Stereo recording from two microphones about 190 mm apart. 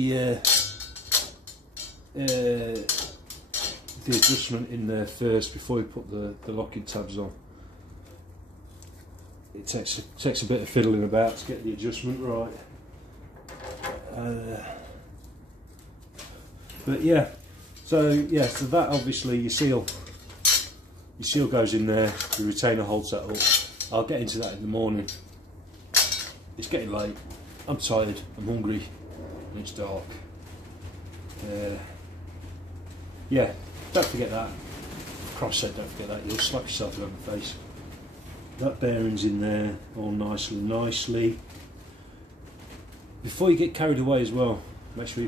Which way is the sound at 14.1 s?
35° right (ahead or behind).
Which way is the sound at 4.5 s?
20° right (ahead or behind).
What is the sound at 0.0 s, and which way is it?
Speech, 20° right (ahead or behind).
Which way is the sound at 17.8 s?
15° right (ahead or behind).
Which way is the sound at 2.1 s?
20° right (ahead or behind).